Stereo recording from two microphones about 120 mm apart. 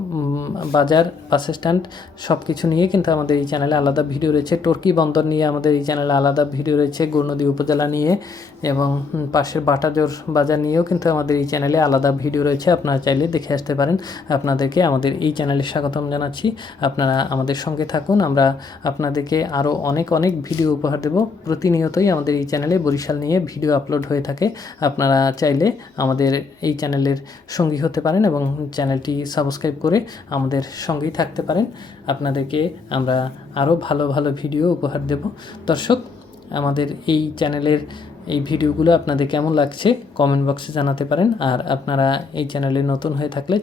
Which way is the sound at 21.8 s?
25° left (ahead or behind).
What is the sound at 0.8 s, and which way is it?
Speech, 35° left (ahead or behind).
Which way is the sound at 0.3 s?
25° left (ahead or behind).